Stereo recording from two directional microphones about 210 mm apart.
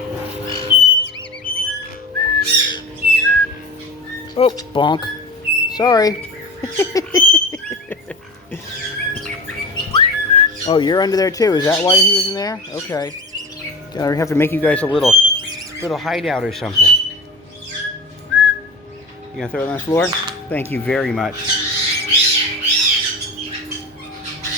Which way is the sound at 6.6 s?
15° left (ahead or behind).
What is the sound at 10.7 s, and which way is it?
Speech, 20° left (ahead or behind).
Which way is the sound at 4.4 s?
25° left (ahead or behind).